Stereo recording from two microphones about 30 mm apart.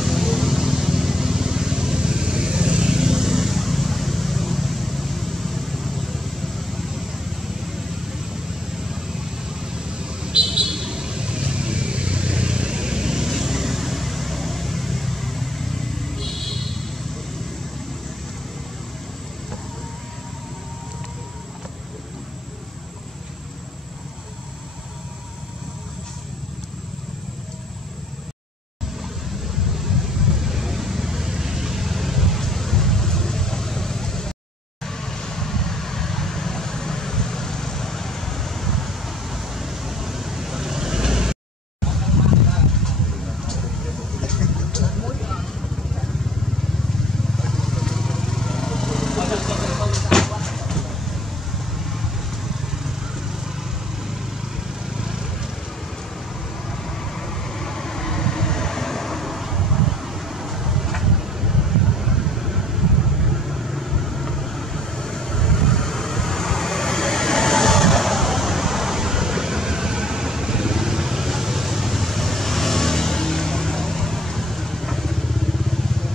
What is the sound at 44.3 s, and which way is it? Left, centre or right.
Vehicle, left.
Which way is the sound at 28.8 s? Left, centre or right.
Centre.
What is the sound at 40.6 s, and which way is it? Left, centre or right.
Vehicle, centre.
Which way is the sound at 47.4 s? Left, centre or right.
Centre.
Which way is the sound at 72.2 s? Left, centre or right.
Centre.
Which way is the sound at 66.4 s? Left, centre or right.
Centre.